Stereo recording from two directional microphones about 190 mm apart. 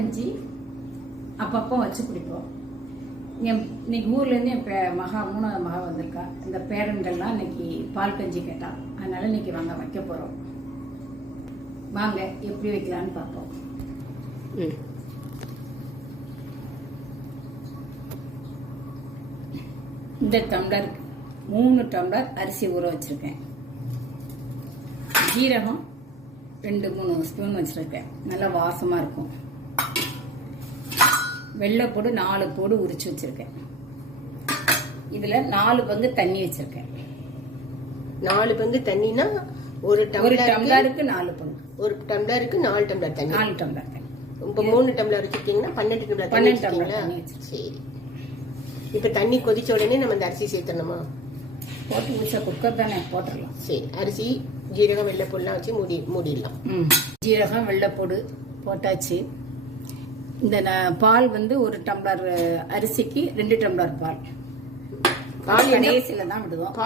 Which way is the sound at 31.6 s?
60° right (ahead or behind).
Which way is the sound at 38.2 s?
20° left (ahead or behind).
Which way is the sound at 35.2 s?
55° right (ahead or behind).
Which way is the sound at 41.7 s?
20° left (ahead or behind).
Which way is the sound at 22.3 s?
65° right (ahead or behind).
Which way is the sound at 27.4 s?
65° right (ahead or behind).